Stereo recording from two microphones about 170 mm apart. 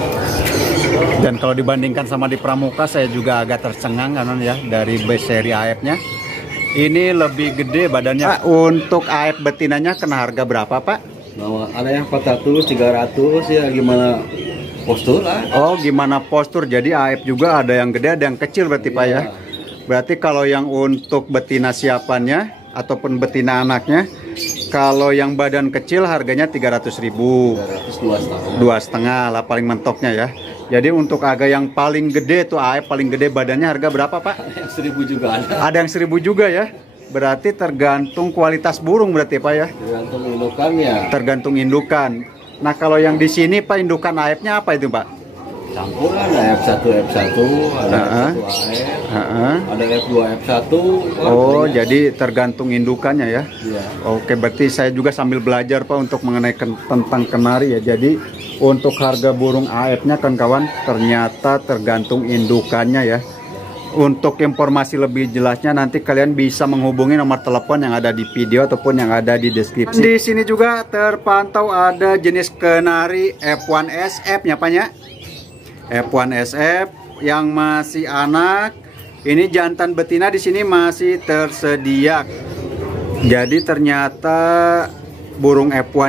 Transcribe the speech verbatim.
Dan kalau dibandingkan sama di Pramuka, saya juga agak tercengang karena ya dari base seri A F-nya ini lebih gede badannya. Pak, untuk A F betinanya kena harga berapa, Pak? Nah, ada yang empat ratus, tiga ratus ya, gimana postur lah. Oh, gimana postur. Jadi A F juga ada yang gede, ada yang kecil berarti iya. Pak ya. Berarti kalau yang untuk betina siapannya ataupun betina anaknya, kalau yang badan kecil harganya tiga ratus ribu. tiga ratus, dua setengah lah paling mentoknya ya. Jadi untuk harga yang paling gede tuh A F paling gede badannya harga berapa, Pak? Ada yang seribu juga ada. Ada yang seribu juga ya. Berarti tergantung kualitas burung berarti, Pak ya. Tergantung indukannya. Tergantung indukan. Nah kalau yang di sini Pak, indukan A F-nya apa itu, Pak? Campuran, ada F satu F satu, ada uh -huh. F satu A F, uh -huh. ada F dua F satu. Oh, jadi tergantung indukannya ya? Iya. Oke, berarti saya juga sambil belajar Pak untuk mengenai tentang kenari ya. Jadi untuk harga burung A F-nya kan kawan, ternyata tergantung indukannya ya. Untuk informasi lebih jelasnya nanti kalian bisa menghubungi nomor telepon yang ada di video ataupun yang ada di deskripsi. Di sini juga terpantau ada jenis kenari F satu S F-nya Pak ya. F satu S F yang masih anak. Ini jantan betina di sini masih tersedia. Jadi ternyata burung F satu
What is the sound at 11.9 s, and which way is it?
A man's voice, 10° left (ahead or behind).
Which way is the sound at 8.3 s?
5° left (ahead or behind).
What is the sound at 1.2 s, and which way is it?
Speech, 10° right (ahead or behind).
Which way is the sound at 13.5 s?
15° left (ahead or behind).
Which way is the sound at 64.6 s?
10° left (ahead or behind).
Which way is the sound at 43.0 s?
5° left (ahead or behind).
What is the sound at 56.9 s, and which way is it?
Speech, 15° left (ahead or behind).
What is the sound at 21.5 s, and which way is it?
A man's voice, 5° right (ahead or behind).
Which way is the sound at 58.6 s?
30° left (ahead or behind).